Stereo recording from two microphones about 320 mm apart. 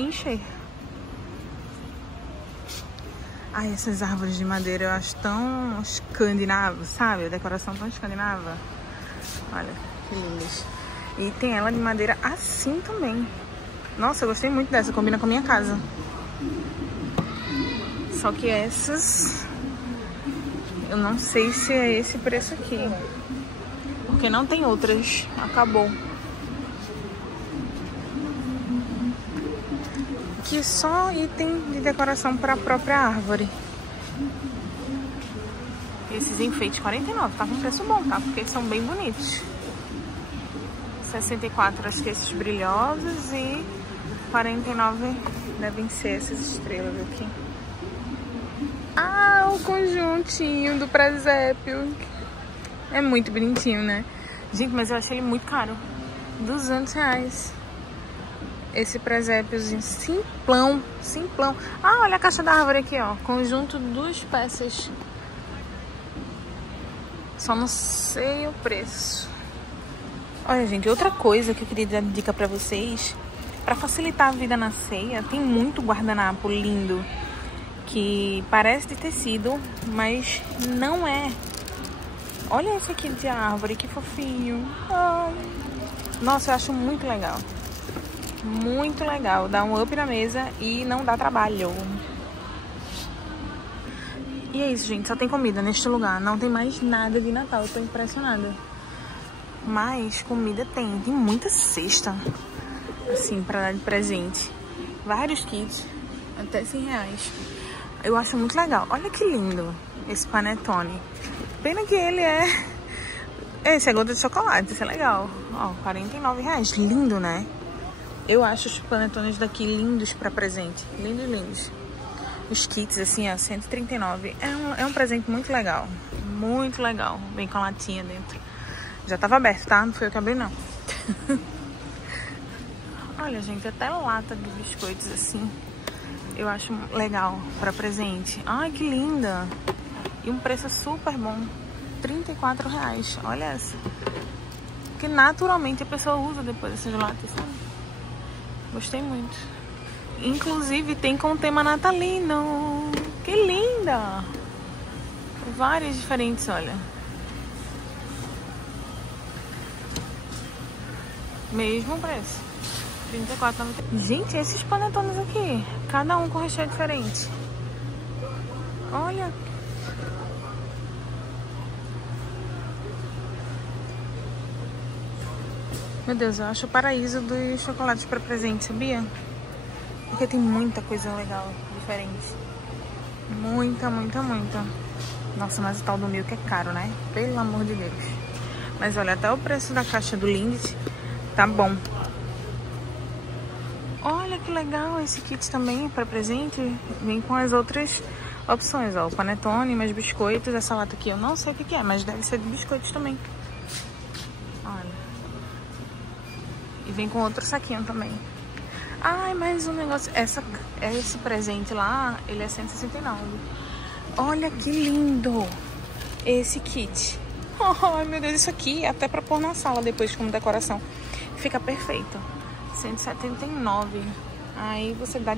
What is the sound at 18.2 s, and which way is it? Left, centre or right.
Speech, centre.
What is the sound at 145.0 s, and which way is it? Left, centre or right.
Speech, centre.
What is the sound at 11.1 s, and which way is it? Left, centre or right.
A woman's voice, centre.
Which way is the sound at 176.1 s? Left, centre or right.
Centre.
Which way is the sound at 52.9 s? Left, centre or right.
Centre.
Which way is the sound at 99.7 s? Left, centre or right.
Centre.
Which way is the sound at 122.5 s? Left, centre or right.
Centre.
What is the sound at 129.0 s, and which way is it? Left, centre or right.
Speech, centre.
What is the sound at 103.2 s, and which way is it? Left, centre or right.
A woman's voice, centre.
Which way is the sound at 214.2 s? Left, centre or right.
Centre.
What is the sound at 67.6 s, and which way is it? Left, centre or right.
Speech, centre.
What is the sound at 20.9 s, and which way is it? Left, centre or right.
A woman's voice, centre.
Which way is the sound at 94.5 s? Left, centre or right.
Centre.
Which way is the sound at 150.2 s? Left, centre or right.
Centre.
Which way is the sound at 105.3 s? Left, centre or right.
Centre.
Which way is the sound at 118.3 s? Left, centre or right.
Left.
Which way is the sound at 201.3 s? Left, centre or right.
Centre.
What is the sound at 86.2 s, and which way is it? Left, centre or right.
Speech, centre.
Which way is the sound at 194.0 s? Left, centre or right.
Centre.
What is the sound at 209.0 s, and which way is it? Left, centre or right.
A woman's voice, centre.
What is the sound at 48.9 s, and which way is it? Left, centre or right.
A woman's voice, centre.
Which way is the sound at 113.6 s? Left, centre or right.
Centre.